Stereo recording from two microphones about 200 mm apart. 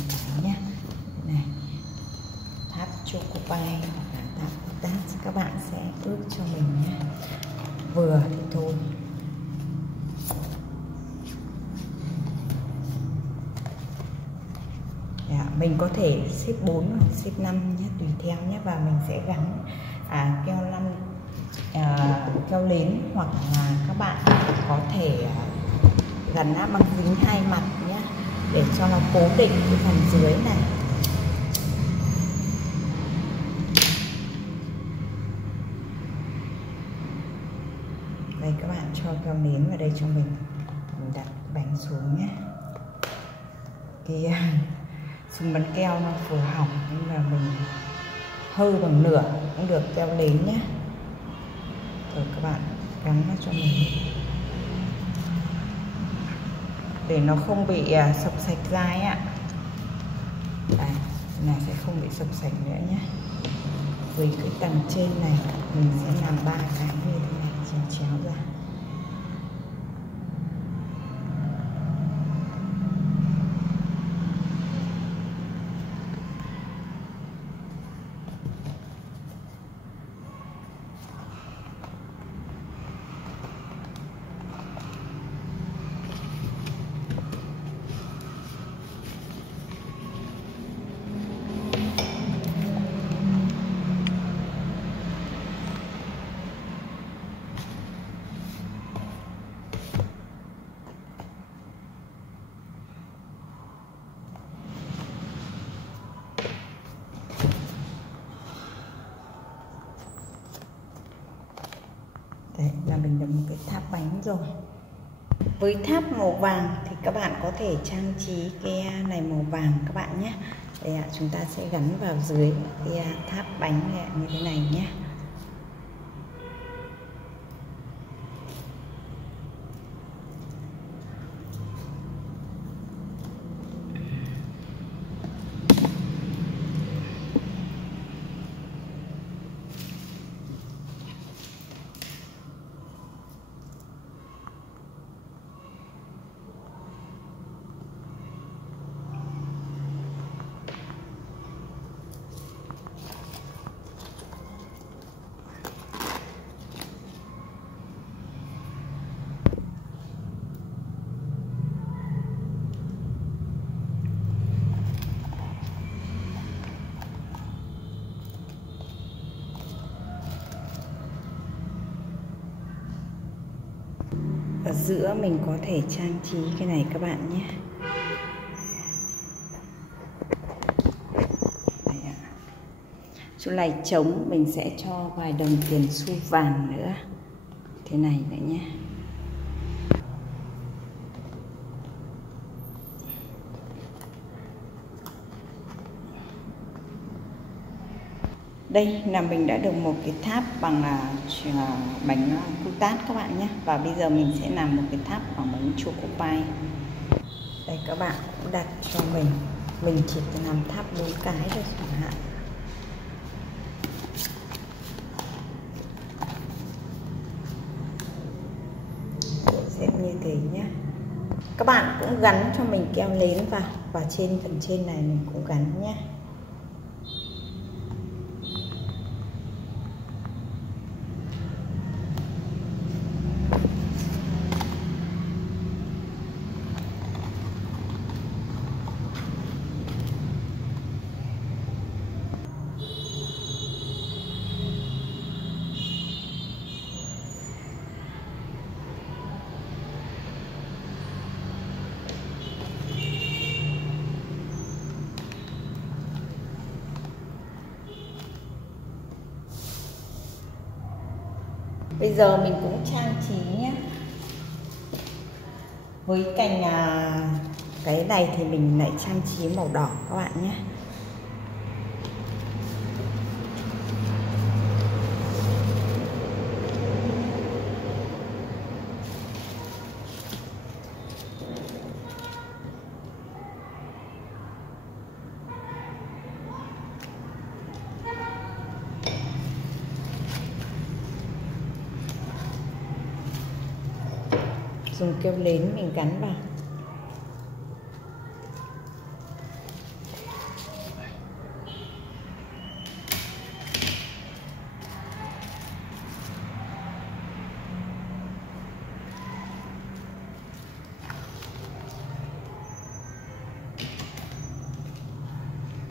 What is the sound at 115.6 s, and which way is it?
A woman's voice, 5° right (ahead or behind).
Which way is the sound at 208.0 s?
10° left (ahead or behind).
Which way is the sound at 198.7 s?
Centre (ahead or behind).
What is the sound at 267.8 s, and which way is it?
A woman's voice, 15° left (ahead or behind).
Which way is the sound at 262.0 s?
15° left (ahead or behind).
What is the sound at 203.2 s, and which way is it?
A woman's voice, centre (ahead or behind).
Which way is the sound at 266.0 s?
30° left (ahead or behind).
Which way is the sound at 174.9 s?
5° right (ahead or behind).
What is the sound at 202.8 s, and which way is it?
A woman's voice, centre (ahead or behind).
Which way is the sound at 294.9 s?
25° left (ahead or behind).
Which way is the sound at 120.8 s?
20° right (ahead or behind).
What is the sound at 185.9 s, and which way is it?
A woman's voice, 15° left (ahead or behind).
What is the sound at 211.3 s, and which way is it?
A woman's voice, 10° left (ahead or behind).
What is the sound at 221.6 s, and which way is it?
A woman's voice, 15° left (ahead or behind).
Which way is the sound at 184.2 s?
15° left (ahead or behind).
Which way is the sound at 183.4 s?
Centre (ahead or behind).